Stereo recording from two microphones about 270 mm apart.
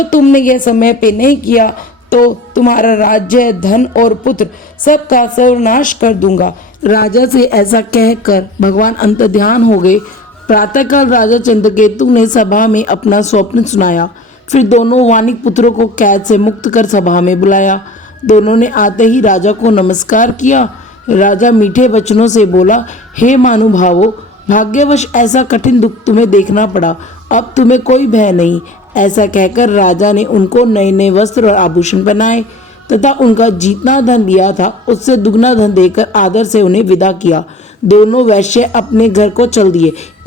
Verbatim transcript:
तुमने यह समय पे नहीं किया तो तुम्हारा राज्य, धन और पुत्र सबका सर्वनाश कर दूंगा। राजा से ऐसा कहकर भगवान अंतर्ध्यान हो गए। प्रातःकाल राजा चंद्रकेतु ने सभा में अपना स्वप्न सुनाया। फिर दोनों वानिक पुत्रों को कैद से मुक्त कर सभा में बुलाया। दोनों ने आते ही राजा को नमस्कार किया। राजा मीठे वचनों से बोला, हे महानुभावों, भाग्यवश ऐसा कठिन दुख तुम्हें देखना पड़ा, अब तुम्हें कोई भय नहीं। ऐसा कहकर राजा ने उनको नए नए वस्त्र और आभूषण पहनाए तथा उनका जितना धन लिया था उससे दुगना धन देकर आदर से उन्हें विदा किया। दोनों वैश्य अपने घर को चल दिए।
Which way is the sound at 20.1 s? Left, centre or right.
Left.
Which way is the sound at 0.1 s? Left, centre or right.
Left.